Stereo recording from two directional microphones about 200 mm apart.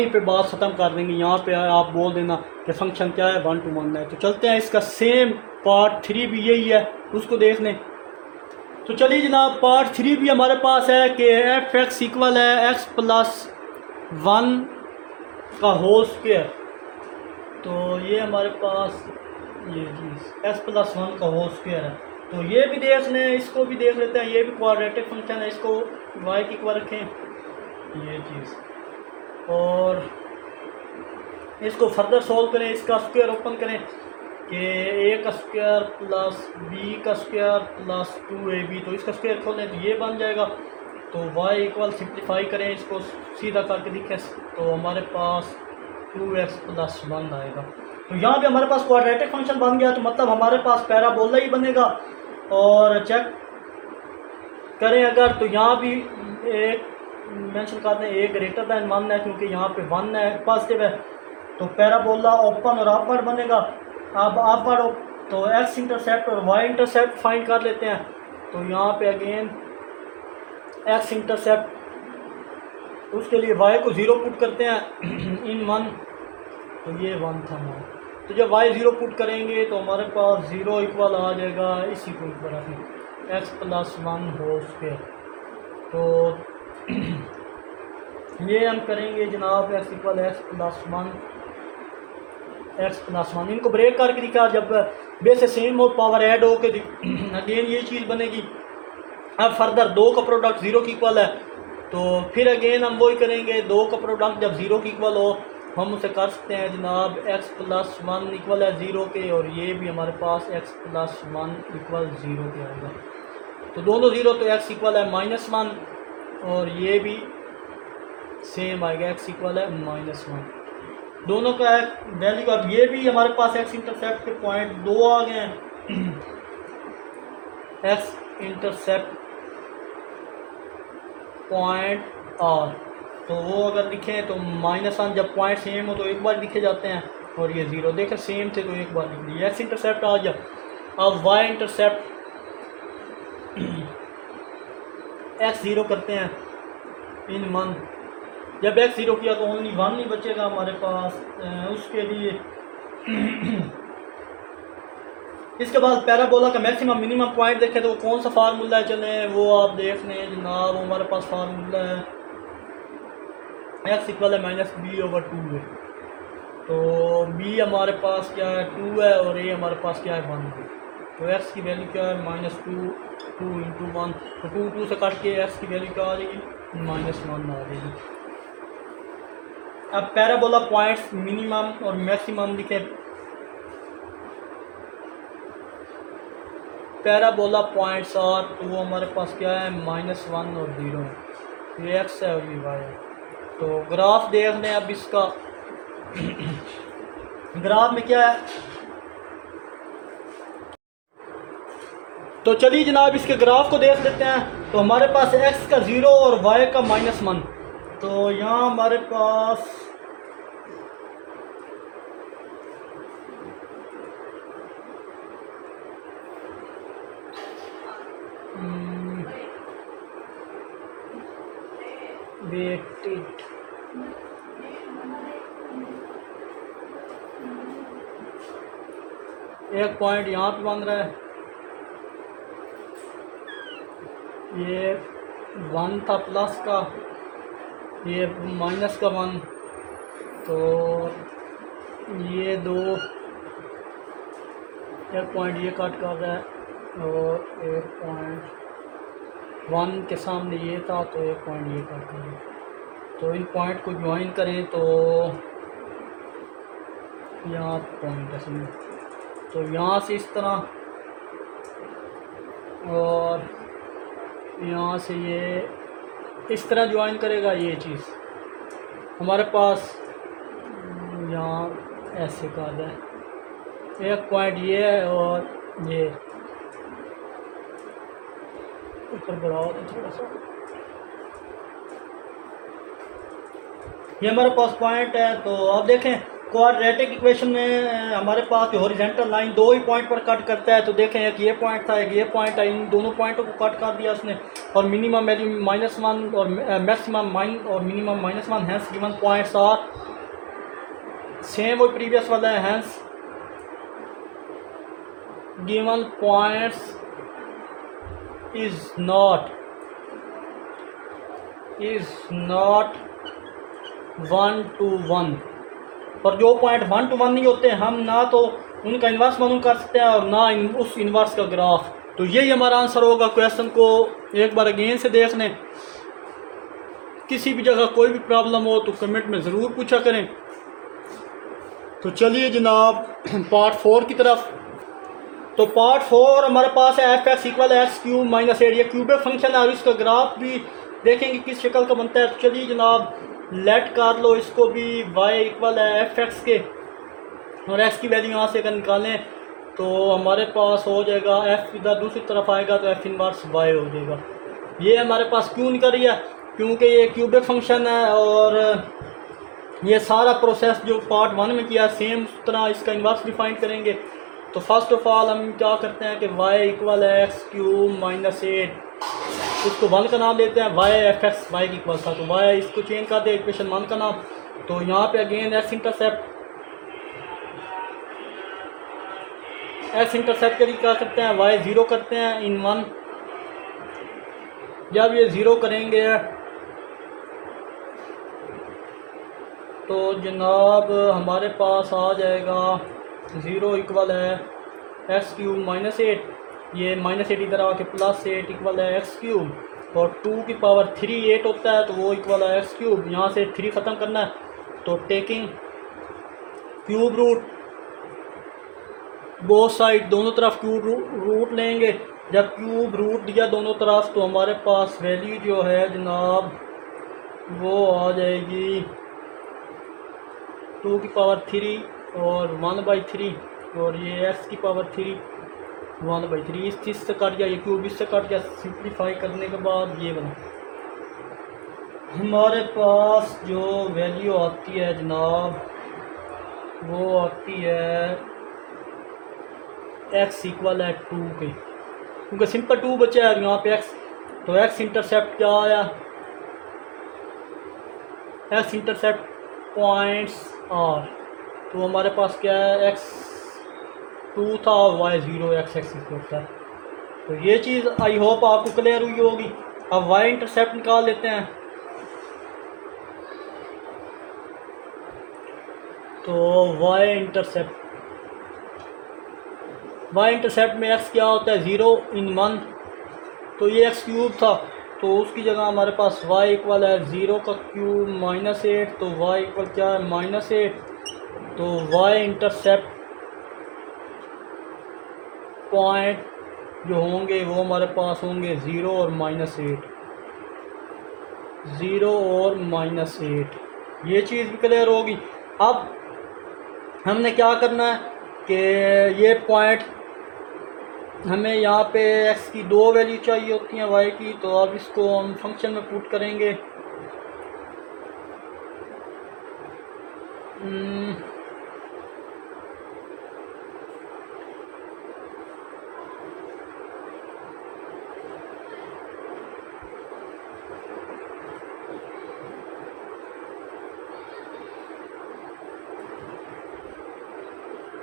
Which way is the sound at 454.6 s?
55° left (ahead or behind).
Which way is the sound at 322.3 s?
40° left (ahead or behind).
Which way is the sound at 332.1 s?
35° left (ahead or behind).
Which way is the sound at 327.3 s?
35° left (ahead or behind).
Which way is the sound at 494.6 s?
50° left (ahead or behind).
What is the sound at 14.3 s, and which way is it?
Speech, 25° left (ahead or behind).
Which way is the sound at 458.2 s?
50° left (ahead or behind).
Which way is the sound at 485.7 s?
50° left (ahead or behind).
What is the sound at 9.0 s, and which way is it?
A man's voice, 50° left (ahead or behind).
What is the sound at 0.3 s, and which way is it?
A man's voice, 45° left (ahead or behind).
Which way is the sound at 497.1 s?
45° left (ahead or behind).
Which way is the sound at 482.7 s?
50° left (ahead or behind).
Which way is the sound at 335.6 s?
45° left (ahead or behind).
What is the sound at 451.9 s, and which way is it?
Speech, 55° left (ahead or behind).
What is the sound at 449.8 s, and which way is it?
Speech, 55° left (ahead or behind).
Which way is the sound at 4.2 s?
35° left (ahead or behind).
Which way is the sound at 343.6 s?
55° left (ahead or behind).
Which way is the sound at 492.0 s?
50° left (ahead or behind).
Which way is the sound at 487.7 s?
45° left (ahead or behind).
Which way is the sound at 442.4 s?
55° left (ahead or behind).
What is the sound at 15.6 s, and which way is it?
A man's voice, 50° left (ahead or behind).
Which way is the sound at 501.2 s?
50° left (ahead or behind).